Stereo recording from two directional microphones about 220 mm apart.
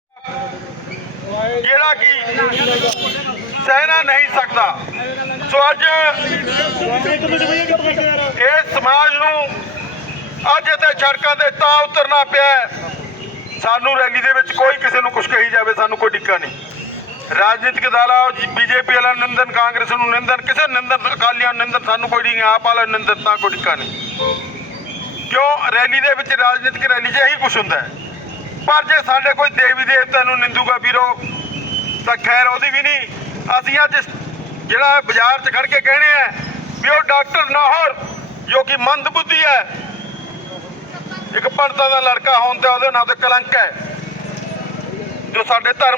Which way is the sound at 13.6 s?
5° left (ahead or behind).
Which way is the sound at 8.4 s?
10° left (ahead or behind).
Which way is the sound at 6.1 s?
45° left (ahead or behind).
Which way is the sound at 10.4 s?
10° left (ahead or behind).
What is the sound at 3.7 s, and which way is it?
A man's voice, 5° left (ahead or behind).